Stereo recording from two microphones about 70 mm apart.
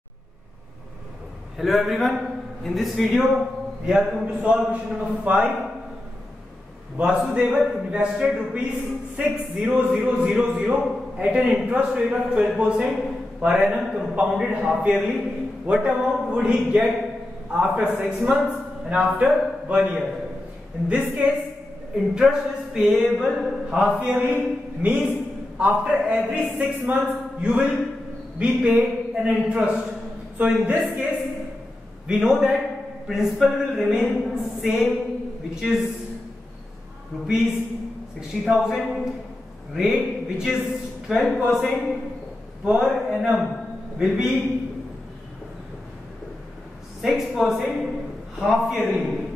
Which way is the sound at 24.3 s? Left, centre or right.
Right.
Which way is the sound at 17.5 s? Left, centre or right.
Centre.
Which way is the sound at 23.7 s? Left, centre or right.
Centre.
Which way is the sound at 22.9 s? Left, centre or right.
Centre.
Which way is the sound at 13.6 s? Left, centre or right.
Centre.